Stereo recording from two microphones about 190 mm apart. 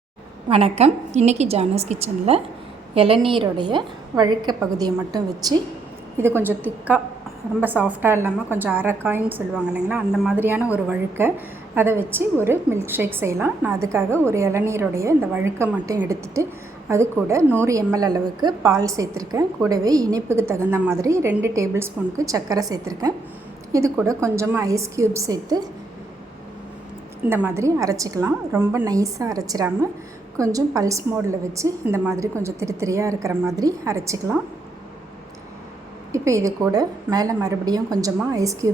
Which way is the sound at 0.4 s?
30° right (ahead or behind).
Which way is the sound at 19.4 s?
20° right (ahead or behind).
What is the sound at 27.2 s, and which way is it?
A woman's voice, 10° right (ahead or behind).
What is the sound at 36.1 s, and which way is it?
A woman's voice, 15° right (ahead or behind).